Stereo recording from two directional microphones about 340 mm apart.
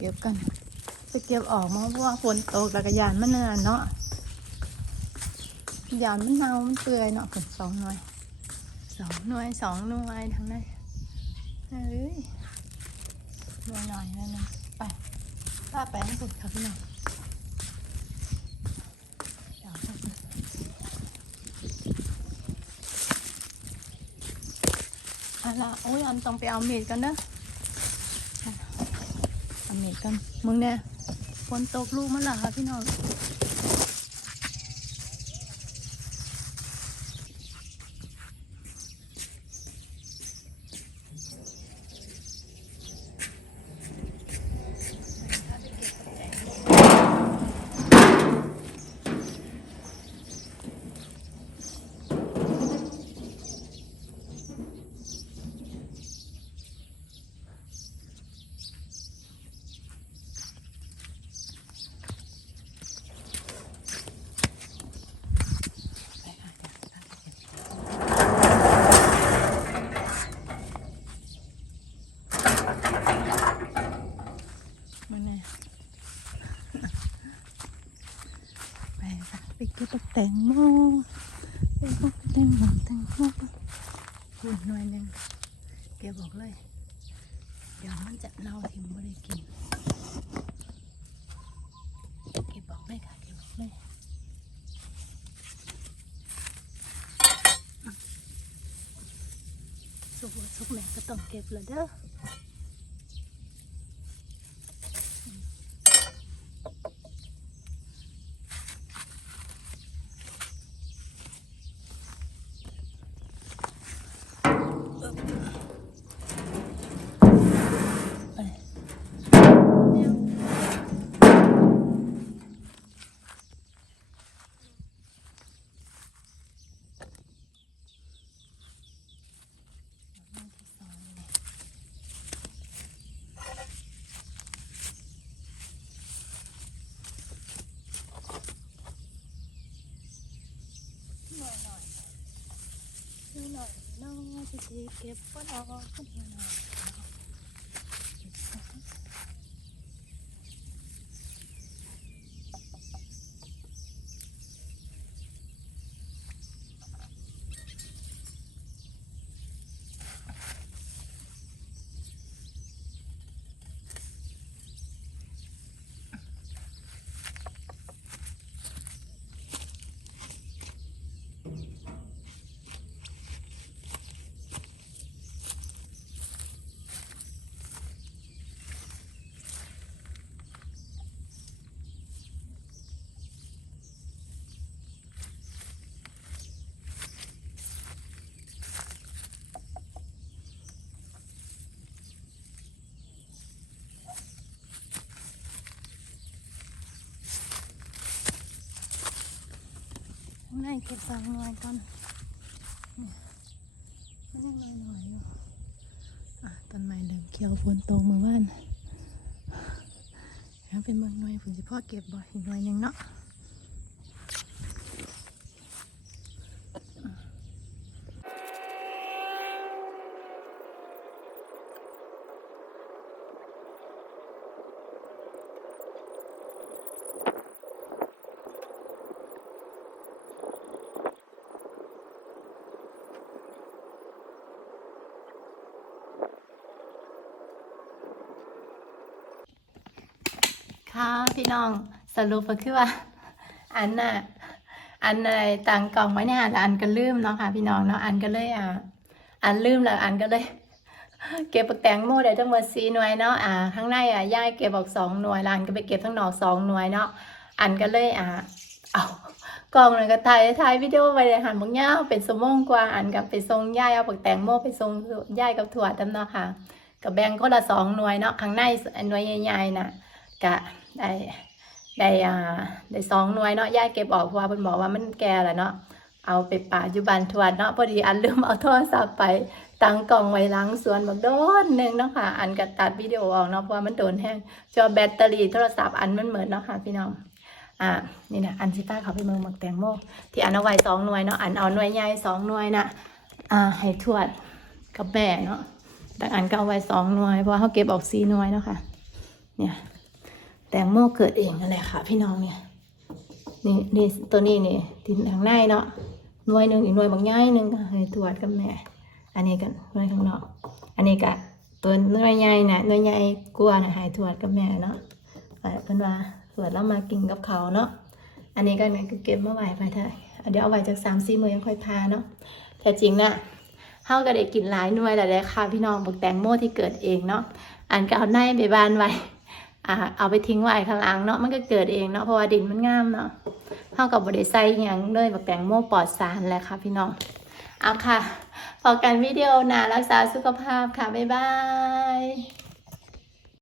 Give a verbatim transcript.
เก็บกันไปเก็บออกมาเพราะว่าฝนตกแล้วก็ยานมันเนื้อเนาะยานมันเน่ามันเปื่อยเนาะเป็นสองหน่วยสองหน่วยสองหน่วยทั้งนั้นเฮ้ยหน่วยหน่อยนั่นนึงไปถ้าแป้งสุดครับพี่น้องอะไรโอ้ยอันต้องไปเอาเม็ดกันนะเอาเม็ดกันมึงเนี่ยฝนตกลูกมันเหรอคะพี่น้องไปเก็บแตงโมไปเก็บแตงโมแตงโมคุณหน่อยหนึ่งเก็บบอกเลยเดี๋ยวมันจะเน่าทิ้งไม่ได้กินเก็บบอกเลยค่ะเก็บบอกเลยสุกสุกแม่ก็ต้องเก็บเลยเด้อหน่อยน้องจะเก็บก็รอก็หน่อย ข้างในเก็บสองหน่วยก่อนไม่ได้หน่อยหน่อยอยู่อ่ะต้นไม้เดิมเขียวฝนตกเมื่อวานแล้วเป็นบางหน่วยฝนสิพ่อเก็บบ่อีกหน่วยยังเนาะค่ะพี่น้องสรุปก็คือว่าอันน่ะอันอะไรต่างกล่องไว้เนี่ยแล้วอันก็ลืมเนาะค่ะพี่น้องเนาะอันก็เลยอ่าอันลืมแล้วอันก็เลยเก็บแตงโมได้ทั้งหมดสี่หน่วยเนาะอ่าข้างในอ่ะย่ายเก็บออกสองหน่วยแล้วอันก็ไปเก็บทั้งนอกสองหน่วยเนาะอันก็เลยอ่าเอากล่องเลยก็ถ่ายถ่ายวิดีโอไปเลยหันบางเงาเป็นสมงกว่าอันกับไปทรงย่ายเอาแตงโมไปทรงย่ายกับถั่วตั้มเนาะค่ะกับแบ่งคนละสองหน่วยเนาะข้างในหน่วยใหญ่ๆน่ะกะได้ได้อ่าได้สองหน่วยเนาะย่าเก็บออกเพราะว่าเพิ่นบอกว่ามันแก่แล้วเนาะเอาไปป่าอยู่บ้านทวดเนาะพอดีอันลืมเอาโทรศัพท์ไปตั้งกล่องไว้หลังสวนบักโดนนึงเนาะค่ะอันก็ตัดวิดีโอออกเนาะเพราะว่ามันโดนแห้งจอแบตเตอรี่โทรศัพท์อันมันเหมือนเนาะค่ะพี่น้องอ่านี่นะอันสิป้าเขาไปเมืองหมักแตงโมที่อันเอาไว้สองหน่วยเนาะอันเอาหน่วยใหญ่สองหน่วยน่ะอ่าให้ทวดกับแม่เนาะแต่อันก็เอาไว้สองหน่วยเพราะว่าเขาเก็บออกสี่หน่วยเนาะค่ะเนี่ยแตงโมเกิดเองนั่นแหละค่ะพี่น้องเนี่ยนี่นี่ตัวนี้นี่ติดทางในเนาะหน่วยหนึ่งอีกหน่วยบางย่ายหนึ่งค่ะให้ตรวจกับแม่อันนี้กันหน่วยข้างนอกอันนี้กับตัวหน่วยใหญ่นะหน่วยใหญ่กลัวนะให้ตรวจกับแม่เนาะเป็นว่าตรวจแล้วมากินกับเขาเนาะอันนี้ก็เนี่ยคือเก็บมาไว้ไปเถอะเดี๋ยวเอาไว้จากสามสี่มือยังค่อยพาเนาะแต่จริงนะเฮาก็ได้กินหลายหน่วยหลายๆค่ะพี่น้องบักแตงโมที่เกิดเองเนาะอันก็เอาในไปบ้านไว้อ่าเอาไปทิ้งไว้ข้างล่างเนาะมันก็เกิดเองเนาะเพราะว่าดินมันงามเนาะเท่ากับบริไซอย่างเลยแบบแตงโมปลอดสารแหละค่ะพี่น้องเอาค่ะพอกันวิดีโอนะรักษาสุขภาพค่ะบ๊ายบาย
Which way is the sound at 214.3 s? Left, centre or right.
Centre.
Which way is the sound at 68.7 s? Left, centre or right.
Centre.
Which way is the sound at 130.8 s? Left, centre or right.
Centre.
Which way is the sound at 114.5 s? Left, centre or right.
Centre.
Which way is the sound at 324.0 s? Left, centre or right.
Centre.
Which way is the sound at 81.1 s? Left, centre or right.
Centre.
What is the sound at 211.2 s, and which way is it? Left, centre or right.
Speech, centre.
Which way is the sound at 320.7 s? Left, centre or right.
Centre.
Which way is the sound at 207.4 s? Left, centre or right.
Right.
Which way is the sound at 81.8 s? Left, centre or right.
Centre.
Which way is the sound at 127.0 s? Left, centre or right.
Centre.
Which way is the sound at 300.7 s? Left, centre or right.
Centre.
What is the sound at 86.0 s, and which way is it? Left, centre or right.
Speech, centre.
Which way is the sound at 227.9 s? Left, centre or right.
Centre.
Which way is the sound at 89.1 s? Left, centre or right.
Centre.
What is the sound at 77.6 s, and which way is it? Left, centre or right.
Walk, centre.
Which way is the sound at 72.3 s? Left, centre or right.
Centre.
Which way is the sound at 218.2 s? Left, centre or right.
Centre.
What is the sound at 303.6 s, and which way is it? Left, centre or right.
A woman's voice, centre.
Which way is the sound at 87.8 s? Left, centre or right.
Centre.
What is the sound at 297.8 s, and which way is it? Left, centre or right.
A woman's voice, centre.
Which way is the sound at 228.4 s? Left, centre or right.
Centre.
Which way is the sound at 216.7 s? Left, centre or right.
Centre.